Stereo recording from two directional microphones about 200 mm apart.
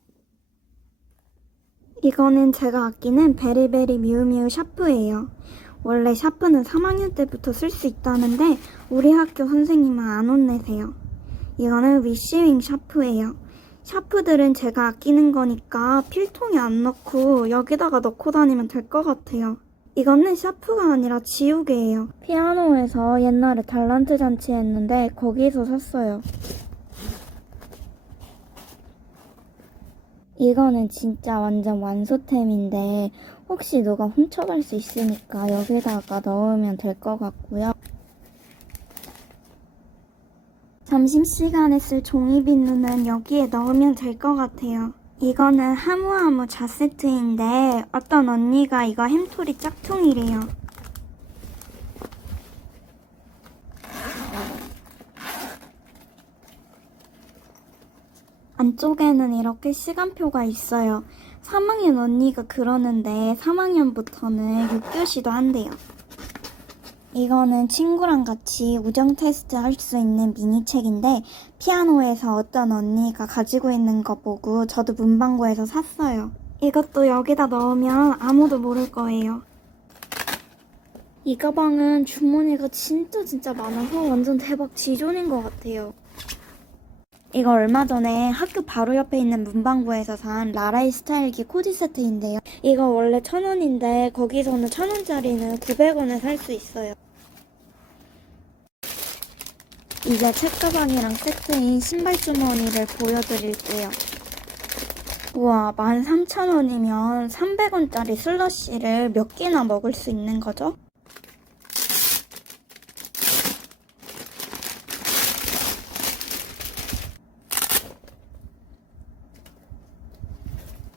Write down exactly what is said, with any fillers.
이거는 제가 아끼는 베리베리 미우미우 샤프예요. 원래 샤프는 삼 학년 때부터 쓸 수 있다는데 우리 학교 선생님은 안 혼내세요. 이거는 위시윙 샤프예요. 샤프들은 제가 아끼는 거니까 필통에 안 넣고 여기다가 넣고 다니면 될 것 같아요. 이거는 샤프가 아니라 지우개예요. 피아노에서 옛날에 달란트 잔치 했는데 거기서 샀어요. 이거는 진짜 완전 완소템인데 혹시 누가 훔쳐갈 수 있으니까 여기다가 넣으면 될 것 같고요. 점심시간에 쓸 종이비누는 여기에 넣으면 될 것 같아요. 이거는 하무하무 자세트인데 어떤 언니가 이거 햄토리 짝퉁이래요. 안쪽에는 이렇게 시간표가 있어요. 삼 학년 언니가 그러는데 삼 학년부터는 육 교시도 한대요. 이거는 친구랑 같이 우정 테스트 할 수 있는 미니책인데 피아노에서 어떤 언니가 가지고 있는 거 보고 저도 문방구에서 샀어요. 이것도 여기다 넣으면 아무도 모를 거예요. 이 가방은 주머니가 진짜 진짜 많아서 완전 대박 지존인 것 같아요. 이거 얼마 전에 학교 바로 옆에 있는 문방구에서 산 라라이 스타일기 코디 세트인데요. 이거 원래 천 원인데 거기서는 천 원짜리는 구백 원에 살 수 있어요. 이제 책가방이랑 세트인 신발 주머니를 보여드릴게요. 우와, 만 삼천 원이면 삼백 원짜리 슬러시를 몇 개나 먹을 수 있는 거죠?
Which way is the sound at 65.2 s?
25° right (ahead or behind).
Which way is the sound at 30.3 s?
20° right (ahead or behind).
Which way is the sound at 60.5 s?
25° right (ahead or behind).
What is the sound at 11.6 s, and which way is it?
A woman's voice, 10° right (ahead or behind).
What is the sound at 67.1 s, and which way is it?
A woman's voice, 30° right (ahead or behind).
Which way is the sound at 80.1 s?
5° left (ahead or behind).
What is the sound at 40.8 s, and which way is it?
A woman's voice, 15° right (ahead or behind).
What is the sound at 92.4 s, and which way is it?
Speech, 5° right (ahead or behind).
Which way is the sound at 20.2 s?
10° right (ahead or behind).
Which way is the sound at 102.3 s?
30° left (ahead or behind).